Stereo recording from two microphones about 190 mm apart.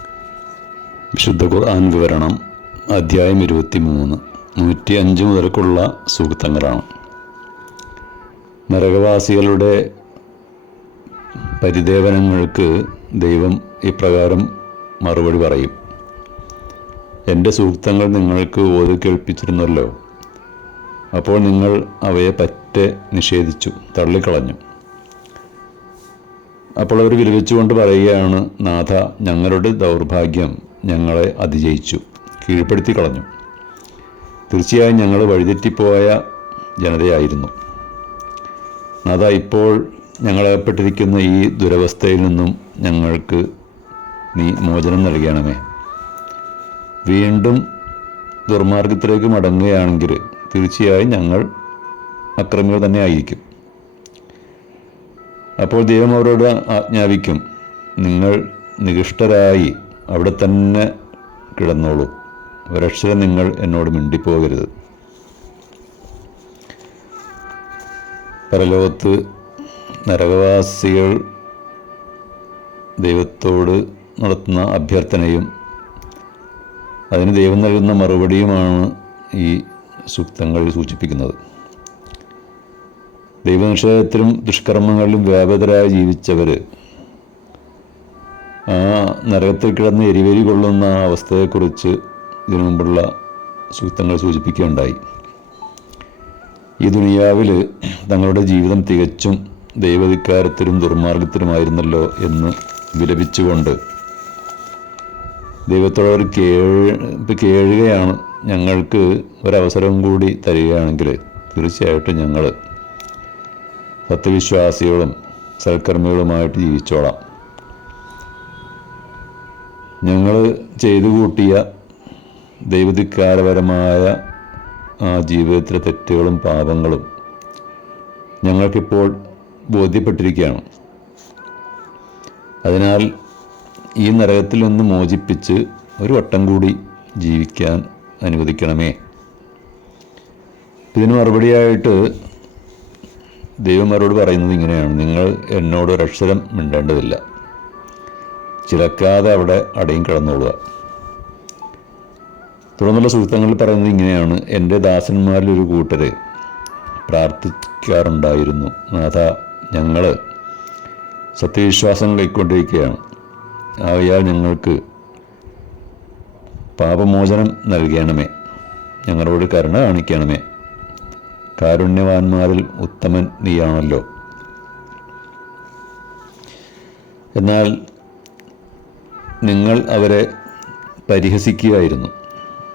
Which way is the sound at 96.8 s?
40° left (ahead or behind).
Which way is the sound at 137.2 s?
40° left (ahead or behind).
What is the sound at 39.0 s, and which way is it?
A man's voice, 45° left (ahead or behind).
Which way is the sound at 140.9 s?
45° left (ahead or behind).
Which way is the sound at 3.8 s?
20° left (ahead or behind).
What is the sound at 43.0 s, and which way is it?
A man's voice, 50° left (ahead or behind).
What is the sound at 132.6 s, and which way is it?
Speech, 45° left (ahead or behind).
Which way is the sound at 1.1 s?
35° left (ahead or behind).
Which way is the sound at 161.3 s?
45° left (ahead or behind).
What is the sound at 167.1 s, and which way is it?
Speech, 45° left (ahead or behind).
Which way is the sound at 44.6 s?
45° left (ahead or behind).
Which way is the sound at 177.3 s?
45° left (ahead or behind).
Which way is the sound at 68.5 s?
40° left (ahead or behind).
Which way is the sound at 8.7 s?
40° left (ahead or behind).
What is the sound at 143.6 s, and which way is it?
A man's voice, 40° left (ahead or behind).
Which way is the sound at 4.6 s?
35° left (ahead or behind).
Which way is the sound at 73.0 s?
40° left (ahead or behind).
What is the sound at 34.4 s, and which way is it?
A man's voice, 40° left (ahead or behind).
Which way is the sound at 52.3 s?
45° left (ahead or behind).